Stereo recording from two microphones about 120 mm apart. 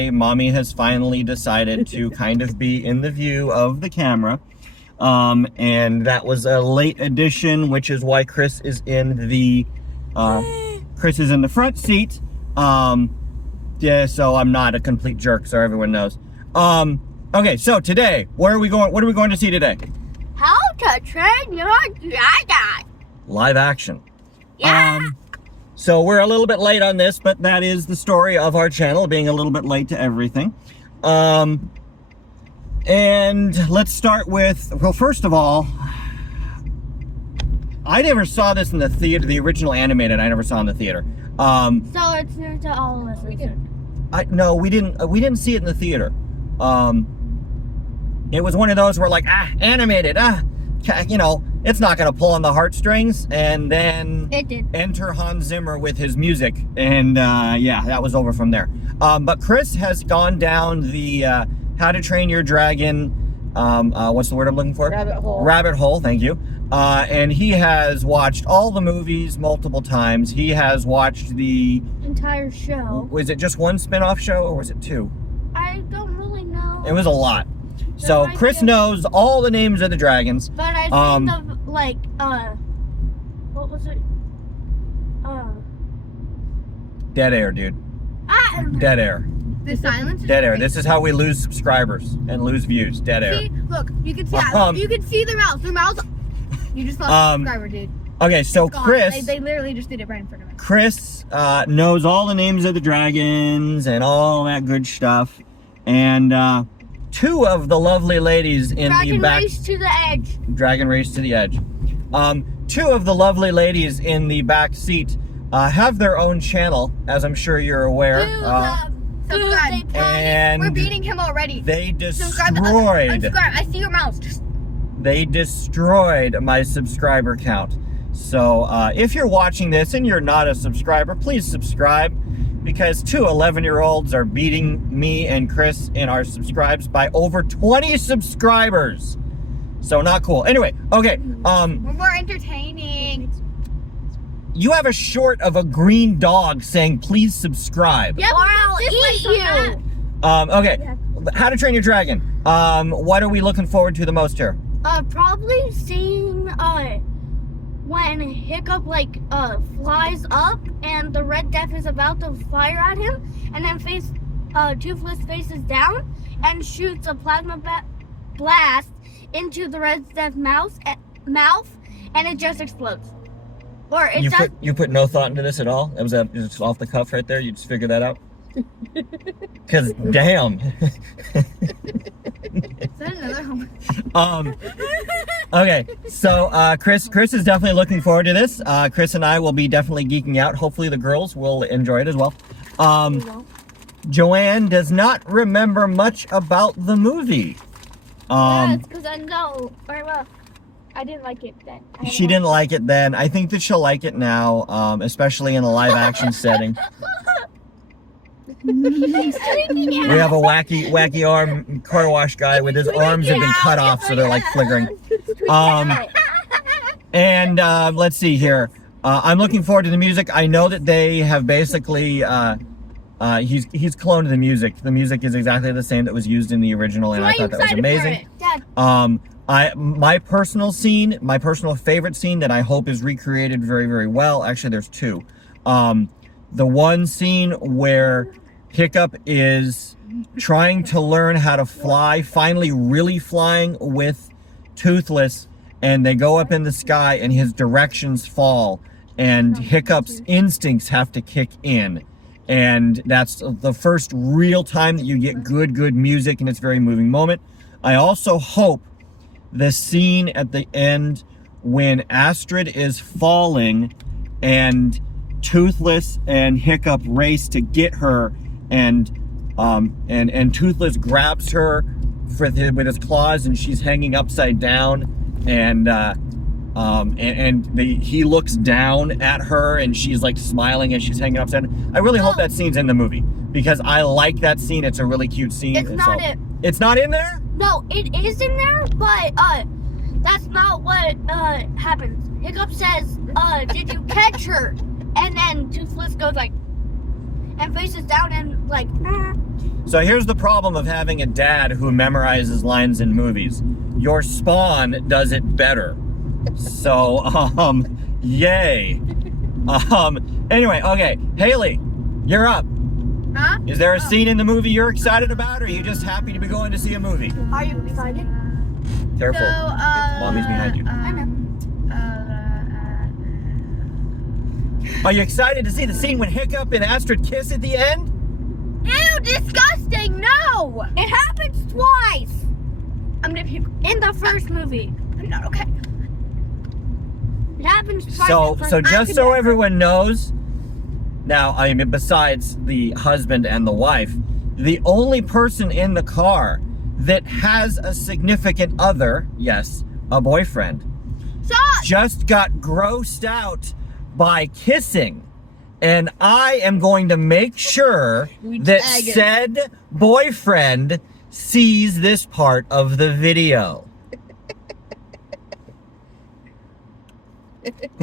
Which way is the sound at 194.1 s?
35° left (ahead or behind).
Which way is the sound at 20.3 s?
35° right (ahead or behind).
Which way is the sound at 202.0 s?
40° left (ahead or behind).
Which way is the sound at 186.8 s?
25° left (ahead or behind).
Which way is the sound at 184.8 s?
15° left (ahead or behind).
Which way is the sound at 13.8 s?
35° left (ahead or behind).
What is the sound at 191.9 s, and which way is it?
Speech, 30° left (ahead or behind).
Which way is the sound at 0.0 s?
35° left (ahead or behind).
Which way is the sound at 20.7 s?
15° right (ahead or behind).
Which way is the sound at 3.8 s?
30° left (ahead or behind).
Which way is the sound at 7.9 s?
15° left (ahead or behind).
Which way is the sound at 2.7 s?
20° left (ahead or behind).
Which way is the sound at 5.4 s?
35° left (ahead or behind).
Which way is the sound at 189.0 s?
35° left (ahead or behind).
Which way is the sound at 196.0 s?
45° left (ahead or behind).